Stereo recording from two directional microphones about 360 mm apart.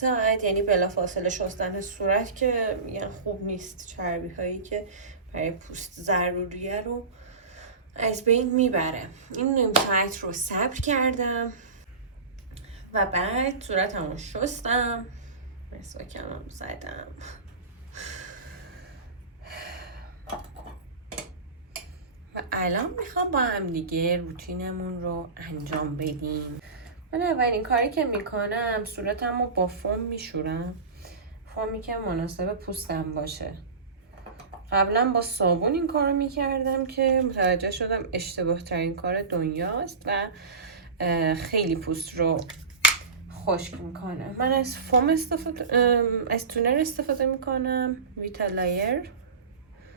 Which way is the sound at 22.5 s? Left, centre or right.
Right.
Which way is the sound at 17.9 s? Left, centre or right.
Centre.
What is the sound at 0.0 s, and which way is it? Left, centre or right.
A woman's voice, right.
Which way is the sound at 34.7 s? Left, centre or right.
Right.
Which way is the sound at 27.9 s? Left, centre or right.
Right.